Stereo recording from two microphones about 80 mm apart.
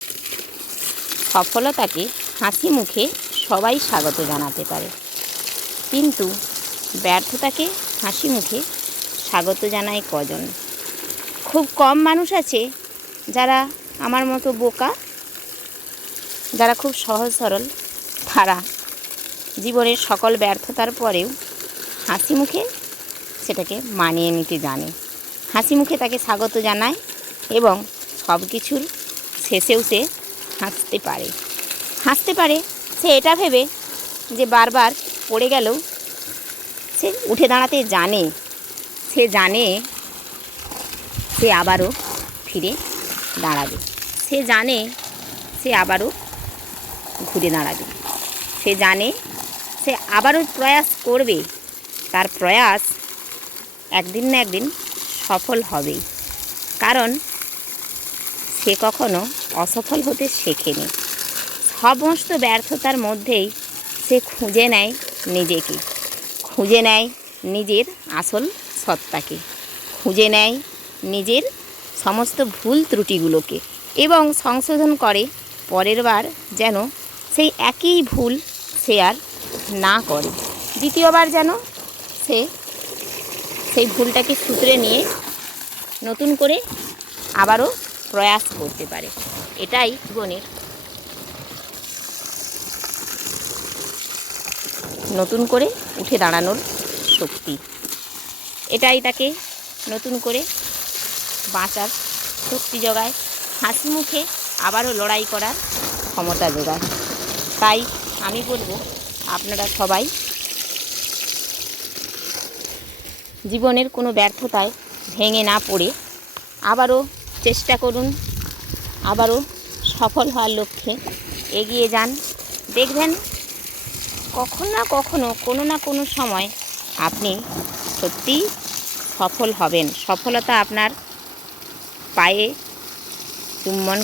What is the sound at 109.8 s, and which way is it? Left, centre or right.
Speech, centre.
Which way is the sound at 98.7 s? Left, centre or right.
Right.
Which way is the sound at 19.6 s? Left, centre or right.
Centre.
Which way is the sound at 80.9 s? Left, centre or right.
Right.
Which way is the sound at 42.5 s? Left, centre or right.
Right.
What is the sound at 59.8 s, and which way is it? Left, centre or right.
Speech, centre.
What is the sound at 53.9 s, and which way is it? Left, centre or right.
Speech, centre.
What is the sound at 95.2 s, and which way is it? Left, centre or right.
Speech, centre.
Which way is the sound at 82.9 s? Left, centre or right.
Right.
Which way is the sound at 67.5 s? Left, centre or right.
Right.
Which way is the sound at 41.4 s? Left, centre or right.
Right.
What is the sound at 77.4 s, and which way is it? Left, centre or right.
Speech, centre.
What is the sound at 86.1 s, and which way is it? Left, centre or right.
Speech, right.